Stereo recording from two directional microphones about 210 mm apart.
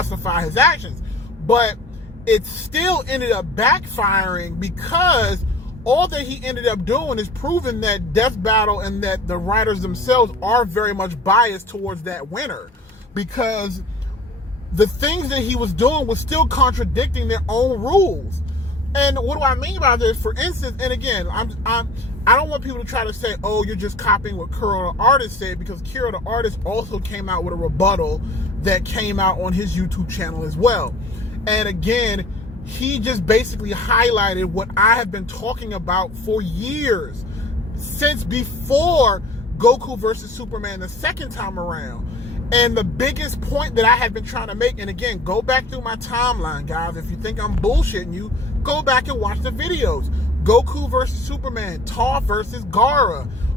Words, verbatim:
justify his actions. But it still ended up backfiring, because all that he ended up doing is proving that Death Battle and that the writers themselves are very much biased towards that winner, because the things that he was doing was still contradicting their own rules. And what do I mean by this? For instance, and again, I'm, I'm, I don't want people to try to say, oh, you're just copying what Kuro the Artist said, because Kuro the Artist also came out with a rebuttal that came out on his YouTube channel as well. And again, he just basically highlighted what I have been talking about for years, since before Goku versus Superman the second time around. And the biggest point that I have been trying to make, and again, go back through my timeline, guys. If you think I'm bullshitting you, go back and watch the videos. Goku versus Superman, Toph versus Gaara,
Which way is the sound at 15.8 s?
15° left (ahead or behind).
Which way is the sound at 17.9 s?
15° left (ahead or behind).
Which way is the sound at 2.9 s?
10° left (ahead or behind).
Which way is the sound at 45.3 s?
10° left (ahead or behind).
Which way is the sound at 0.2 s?
15° left (ahead or behind).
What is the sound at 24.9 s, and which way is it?
Speech, 15° left (ahead or behind).